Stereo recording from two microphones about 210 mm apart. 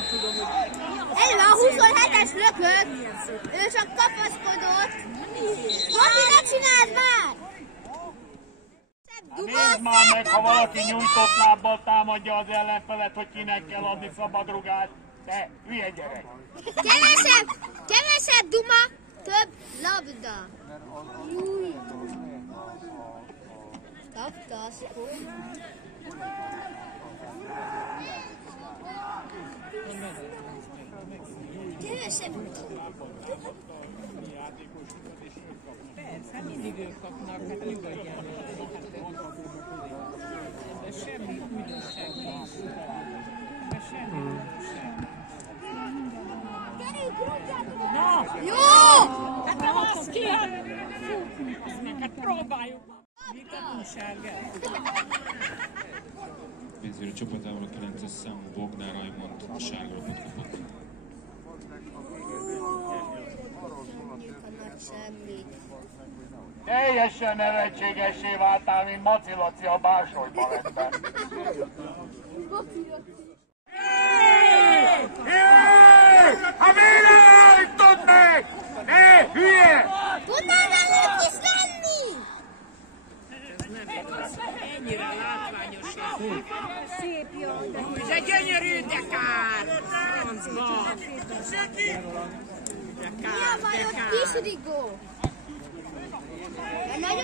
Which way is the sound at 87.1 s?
45° left (ahead or behind).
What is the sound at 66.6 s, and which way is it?
Speech, 30° left (ahead or behind).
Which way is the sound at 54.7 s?
40° right (ahead or behind).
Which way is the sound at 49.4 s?
30° left (ahead or behind).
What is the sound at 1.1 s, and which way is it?
Chatter, 60° right (ahead or behind).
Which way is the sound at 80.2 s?
55° right (ahead or behind).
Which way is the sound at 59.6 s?
35° left (ahead or behind).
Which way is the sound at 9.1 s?
40° right (ahead or behind).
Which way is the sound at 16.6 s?
40° right (ahead or behind).